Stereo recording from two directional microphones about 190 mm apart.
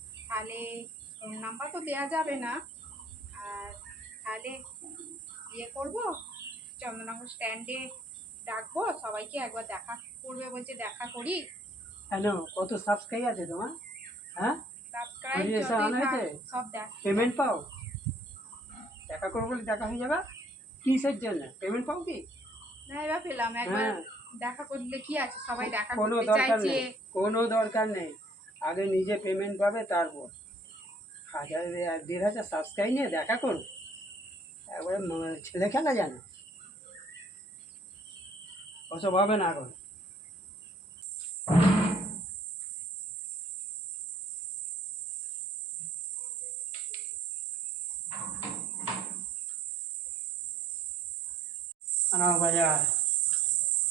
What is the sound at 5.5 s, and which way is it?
A child's voice, 5° right (ahead or behind).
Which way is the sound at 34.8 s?
15° left (ahead or behind).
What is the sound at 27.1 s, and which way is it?
Speech, 15° left (ahead or behind).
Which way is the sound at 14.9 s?
10° right (ahead or behind).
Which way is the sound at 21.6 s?
10° left (ahead or behind).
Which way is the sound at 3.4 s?
10° right (ahead or behind).